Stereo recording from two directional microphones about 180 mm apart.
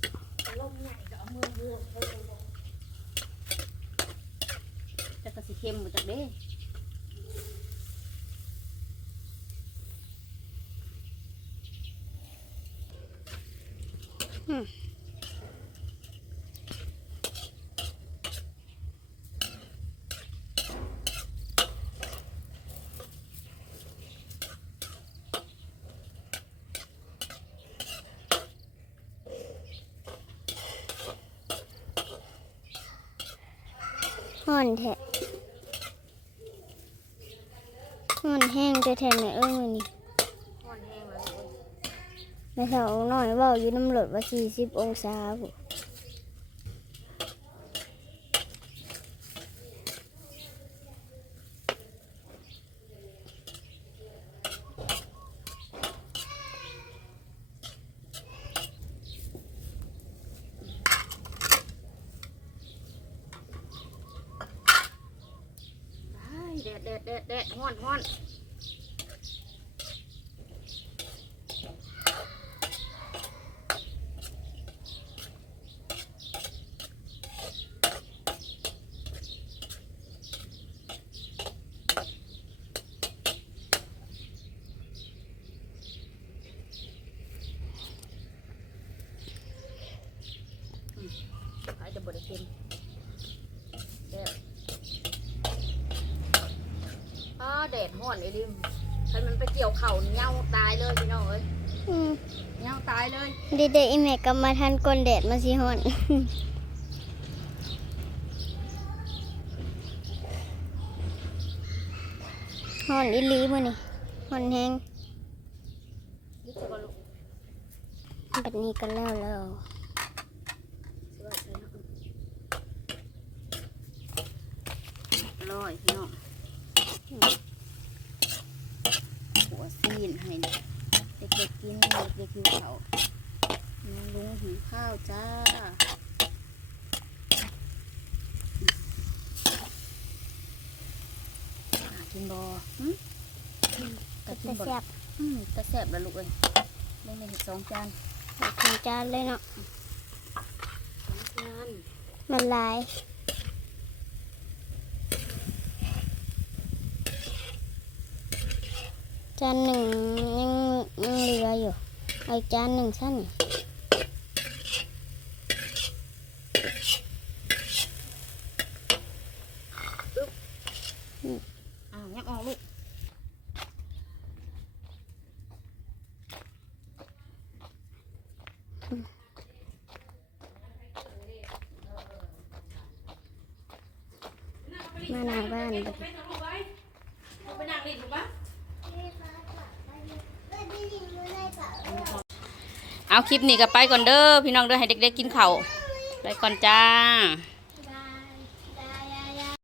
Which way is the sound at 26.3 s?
5° right (ahead or behind).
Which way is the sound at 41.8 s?
5° left (ahead or behind).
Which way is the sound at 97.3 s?
20° right (ahead or behind).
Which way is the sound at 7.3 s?
Centre (ahead or behind).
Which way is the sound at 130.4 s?
5° left (ahead or behind).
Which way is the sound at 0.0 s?
10° left (ahead or behind).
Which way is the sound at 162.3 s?
25° left (ahead or behind).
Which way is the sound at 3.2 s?
5° left (ahead or behind).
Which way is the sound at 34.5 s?
10° left (ahead or behind).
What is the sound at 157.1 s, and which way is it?
Stir, 5° left (ahead or behind).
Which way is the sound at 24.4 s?
10° right (ahead or behind).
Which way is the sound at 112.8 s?
Centre (ahead or behind).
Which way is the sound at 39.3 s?
5° right (ahead or behind).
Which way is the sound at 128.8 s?
10° right (ahead or behind).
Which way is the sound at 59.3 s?
45° left (ahead or behind).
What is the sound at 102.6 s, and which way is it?
Speech, 20° right (ahead or behind).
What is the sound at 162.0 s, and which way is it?
Stir, 5° left (ahead or behind).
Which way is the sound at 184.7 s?
10° left (ahead or behind).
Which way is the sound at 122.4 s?
Centre (ahead or behind).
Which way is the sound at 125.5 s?
10° right (ahead or behind).